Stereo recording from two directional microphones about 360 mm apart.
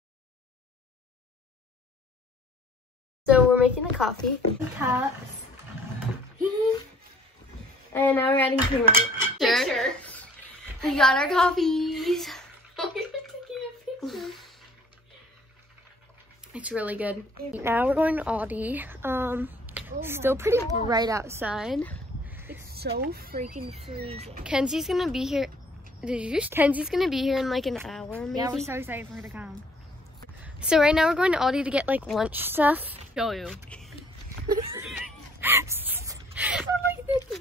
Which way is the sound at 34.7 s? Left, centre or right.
Centre.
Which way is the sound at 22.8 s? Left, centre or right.
Right.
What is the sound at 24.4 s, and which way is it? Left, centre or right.
Speech, centre.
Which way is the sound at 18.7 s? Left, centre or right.
Centre.